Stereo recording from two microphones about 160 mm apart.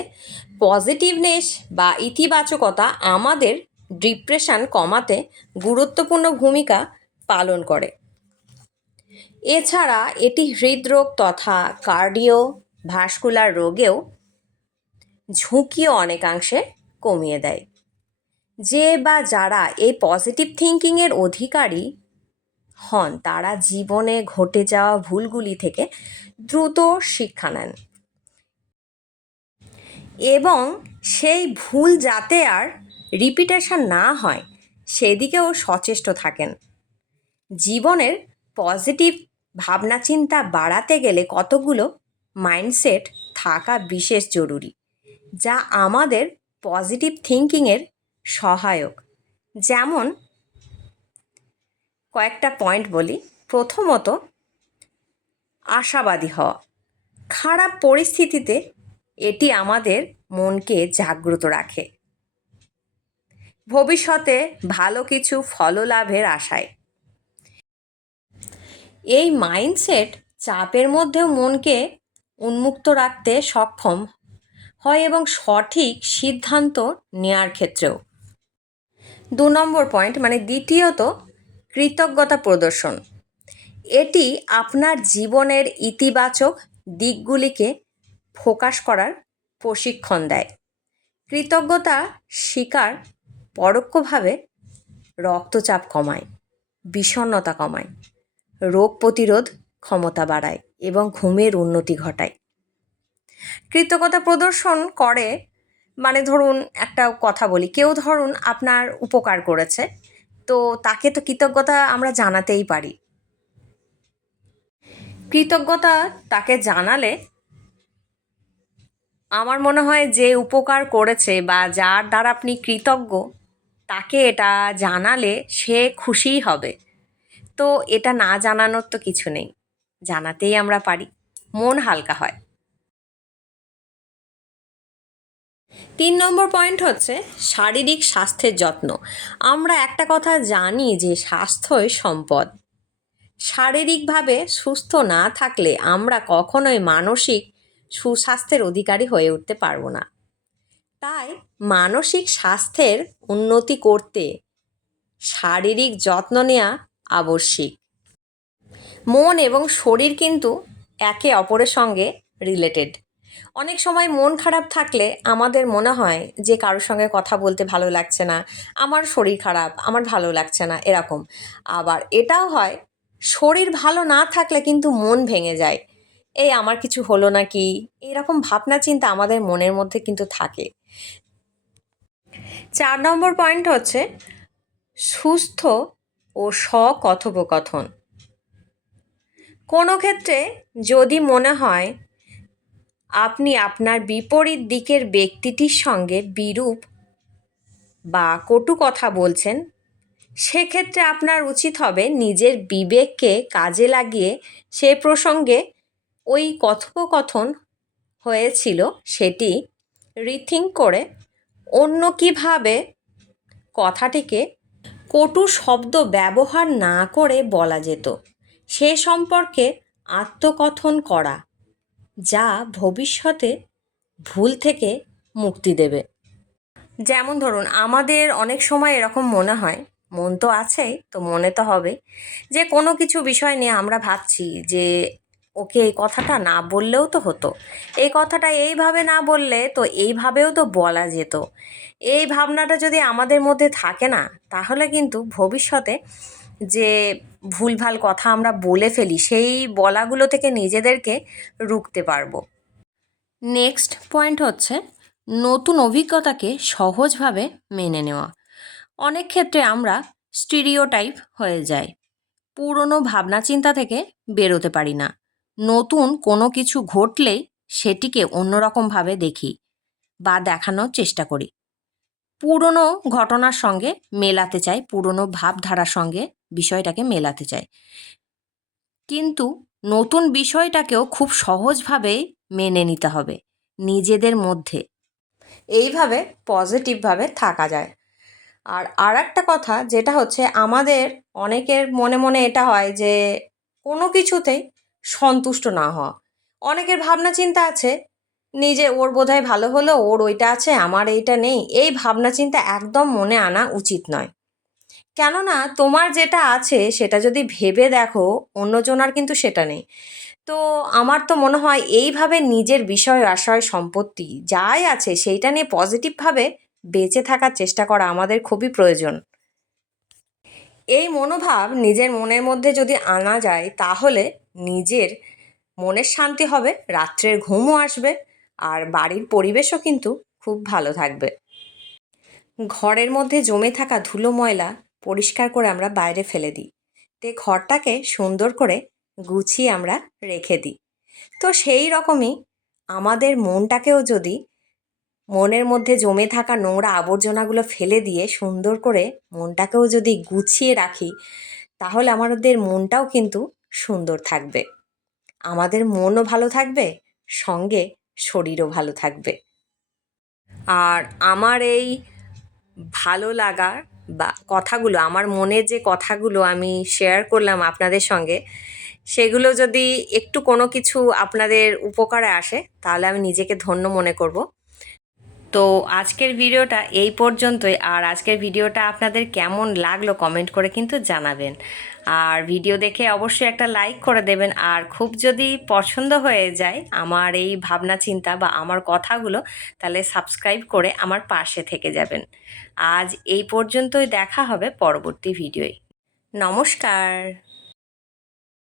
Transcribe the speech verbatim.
Positiveness বা ইতিবাচকতা আমাদের depression কমাতে গুরুত্বপূর্ণ ভূমিকা পালন করে। এছাড়া এটি হৃদরোগ তথা কার্ডিও ভাস্কুলার রোগেও ঝুঁকিও অনেকাংশে কমিয়ে দেয়। যে বা যারা এই পজিটিভ থিঙ্কিংয়ের অধিকারী হন তারা জীবনে ঘটে যাওয়া ভুলগুলি থেকে দ্রুত শিক্ষা নেন এবং সেই ভুল যাতে আর রিপিটেশন না হয় সেদিকেও সচেষ্ট থাকেন। জীবনের পজিটিভ ভাবনা চিন্তা বাড়াতে গেলে কতগুলো মাইন্ডসেট থাকা বিশেষ জরুরি, যা আমাদের পজিটিভ থিঙ্কিংয়ের সহায়ক। যেমন কয়েকটা পয়েন্ট বলি। প্রথমত, আশাবাদী হওয়া। খারাপ পরিস্থিতিতে এটি আমাদের মনকে জাগ্রত রাখে, ভবিষ্যতে ভালো কিছু ফললাভের আশায়। এই মাইন্ডসেট চাপের মধ্যেও মনকে উন্মুক্ত রাখতে সক্ষম হয় এবং সঠিক সিদ্ধান্ত নেওয়ার ক্ষেত্রেও। দু নম্বর পয়েন্ট মানে দ্বিতীয়ত, কৃতজ্ঞতা প্রদর্শন। এটি আপনার জীবনের ইতিবাচক দিকগুলিকে ফোকাস করার প্রশিক্ষণ দেয়। কৃতজ্ঞতা স্বীকার পরোক্ষভাবে রক্তচাপ কমায়, বিষণ্ণতা কমায়, রোগ প্রতিরোধ ক্ষমতা বাড়ায় এবং ঘুমের উন্নতি ঘটায়। কৃতজ্ঞতা প্রদর্শন করে মানে ধরুন একটা কথা বলি, কেউ ধরুন আপনার উপকার করেছে, তো তাকে তো কৃতজ্ঞতা আমরা জানাতেই পারি। কৃতজ্ঞতা তাকে জানালে আমার মনে হয় যে উপকার করেছে বা যার দ্বারা আপনি কৃতজ্ঞ তাকে এটা জানালে সে খুশিই হবে। তো এটা না জানানোর তো কিছু নেই, জানাতেই আমরা পারি, মন হালকা হয়। তিন নম্বর পয়েন্ট হচ্ছে শারীরিক স্বাস্থ্যের যত্ন। আমরা একটা কথা জানি যে স্বাস্থ্যই সম্পদ। শারীরিকভাবে সুস্থ না থাকলে আমরা কখনোই মানসিক সুস্বাস্থ্যের অধিকারী হয়ে উঠতে পারবো না। তাই মানসিক স্বাস্থ্যের উন্নতি করতে শারীরিক যত্ন নেওয়া আবশ্যিক। মন এবং শরীর কিন্তু একে অপরের সঙ্গে রিলেটেড। অনেক সময় মন খারাপ থাকলে আমাদের মনে হয় যে কারোর সঙ্গে কথা বলতে ভালো লাগছে না, আমার শরীর খারাপ, আমার ভালো লাগছে না, এরকম। আবার এটাও হয় শরীর ভালো না থাকলে কিন্তু মন ভেঙে যায়, এই আমার কিছু হলো নাকি, এরকম ভাবনা চিন্তা আমাদের মনের মধ্যে কিন্তু থাকে। চার নম্বর পয়েন্ট হচ্ছে সুস্থ ও স্বকথোপকথন। কোনো ক্ষেত্রে যদি মনে হয় আপনি আপনার বিপরীত দিকের ব্যক্তিটির সঙ্গে বিরূপ বা কটু কথা বলছেন, সেক্ষেত্রে আপনার উচিত হবে নিজের বিবেককে কাজে লাগিয়ে সে প্রসঙ্গে ওই কথোপকথন হয়েছিল সেটি রিথিঙ্ক করে অন্য কীভাবে কথাটিকে কটু শব্দ ব্যবহার না করে বলা যেত, সে সম্পর্কে আত্মকথন করা, যা ভবিষ্যতে ভুল থেকে মুক্তি দেবে। যেমন ধরুন, আমাদের অনেক সময় এরকম মনে হয়, মন তো আছেই তো মনে তো হবে, যে কোনো কিছু বিষয় নিয়ে আমরা ভাবছি যে ওকে এই কথাটা না বললেও তো হতো, এই কথাটা এইভাবে না বললে তো এইভাবেও তো বলা যেত। এই ভাবনাটা যদি আমাদের মধ্যে থাকে না, তাহলে কিন্তু ভবিষ্যতে যে ভুলভাল কথা আমরা বলে ফেলি, সেই বলাগুলো থেকে নিজেদেরকে রুখতে পারবো। নেক্সট পয়েন্ট হচ্ছে নতুন অভিজ্ঞতাকে সহজভাবে মেনে নেওয়া। অনেক ক্ষেত্রে আমরা স্টিরিওটাইপ হয়ে যাই, পুরনো ভাবনা চিন্তা থেকে বেরোতে পারি না। নতুন কোনো কিছু ঘটলেই সেটিকে অন্যরকমভাবে দেখি বা দেখানোর চেষ্টা করি, পুরনো ঘটনার সঙ্গে মেলাতে চাই, পুরনো ভাবধারার সঙ্গে বিষয়টাকে মেলাতে চাই। কিন্তু নতুন বিষয়টাকেও খুব সহজভাবেই মেনে নিতে হবে নিজেদের মধ্যে, এইভাবে পজিটিভভাবে থাকা যায়। আর আর একটা কথা যেটা হচ্ছে, আমাদের অনেকের মনে মনে এটা হয় যে কোনো কিছুতেই সন্তুষ্ট না হওয়া। অনেকের ভাবনা চিন্তা আছে নিজে, ওর বোধহয় ভালো হলো, ওর ওইটা আছে, আমার এইটা নেই। এই ভাবনা চিন্তা একদম মনে আনা উচিত নয়। কেননা তোমার যেটা আছে সেটা যদি ভেবে দেখো, অন্যজনার কিন্তু সেটা নেই। তো আমার তো মনে হয় এইভাবে নিজের বিষয় আশয় সম্পত্তি যাই আছে সেইটা নিয়ে পজিটিভভাবে বেঁচে থাকার চেষ্টা করা আমাদের খুবই প্রয়োজন। এই মনোভাব নিজের মনের মধ্যে যদি আনা যায়, তাহলে নিজের মনের শান্তি হবে, রাত্রের ঘুমও আসবে, আর বাড়ির পরিবেশও কিন্তু খুব ভালো থাকবে। ঘরের মধ্যে জমে থাকা ধুলো ময়লা পরিষ্কার করে আমরা বাইরে ফেলে দিই, তে ঘরটাকে সুন্দর করে গুছিয়ে আমরা রেখে দিই। তো সেই রকমই আমাদের মনটাকেও যদি মনের মধ্যে জমে থাকা নোংরা আবর্জনাগুলো ফেলে দিয়ে সুন্দর করে মনটাকেও যদি গুছিয়ে রাখি, তাহলে আমাদের মনটাও কিন্তু সুন্দর থাকবে, আমাদের মনও ভালো থাকবে, সঙ্গে শরীরও ভালো থাকবে। আর আমার এই ভালো লাগার বা কথাগুলো, আমার মনের যে কথাগুলো আমি শেয়ার করলাম আপনাদের সঙ্গে, সেগুলো যদি একটু কোনো কিছু আপনাদের উপকারে আসে, তাহলে আমি নিজেকে ধন্য মনে করব। তো আজকের ভিডিওটা এই পর্যন্তই। আর আজকের ভিডিওটা আপনাদের কেমন লাগলো কমেন্ট করে কিন্তু জানাবেন। আর ভিডিও দেখে অবশ্যই একটা লাইক করে দেবেন। আর খুব যদি পছন্দ হয়ে যায় আমার এই ভাবনা চিন্তা বা আমার কথাগুলো, তাহলে সাবস্ক্রাইব করে আমার পাশে থেকে যাবেন। আজ এই পর্যন্তই, দেখা হবে পরবর্তী ভিডিওয়। নমস্কার।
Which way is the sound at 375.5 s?
15° left (ahead or behind).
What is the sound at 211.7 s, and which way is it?
A woman's voice, 20° left (ahead or behind).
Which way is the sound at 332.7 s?
25° left (ahead or behind).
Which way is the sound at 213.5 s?
25° left (ahead or behind).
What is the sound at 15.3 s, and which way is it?
A woman's voice, 25° left (ahead or behind).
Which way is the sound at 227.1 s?
20° left (ahead or behind).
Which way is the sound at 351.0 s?
25° right (ahead or behind).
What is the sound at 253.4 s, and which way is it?
Speech, 25° left (ahead or behind).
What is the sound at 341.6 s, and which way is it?
Speech, 30° left (ahead or behind).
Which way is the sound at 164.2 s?
25° left (ahead or behind).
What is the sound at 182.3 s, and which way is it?
A woman's voice, 20° left (ahead or behind).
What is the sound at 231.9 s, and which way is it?
Speech, 10° left (ahead or behind).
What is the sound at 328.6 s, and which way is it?
Speech, 25° left (ahead or behind).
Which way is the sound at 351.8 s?
35° left (ahead or behind).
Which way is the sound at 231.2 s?
20° left (ahead or behind).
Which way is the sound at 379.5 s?
5° left (ahead or behind).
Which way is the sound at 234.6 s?
20° left (ahead or behind).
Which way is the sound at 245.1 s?
25° left (ahead or behind).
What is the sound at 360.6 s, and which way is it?
Speech, 15° left (ahead or behind).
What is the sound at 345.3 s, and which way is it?
A woman's voice, 25° left (ahead or behind).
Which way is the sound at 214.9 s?
40° left (ahead or behind).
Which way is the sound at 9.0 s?
30° left (ahead or behind).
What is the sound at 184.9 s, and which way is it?
Speech, 20° left (ahead or behind).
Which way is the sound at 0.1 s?
30° left (ahead or behind).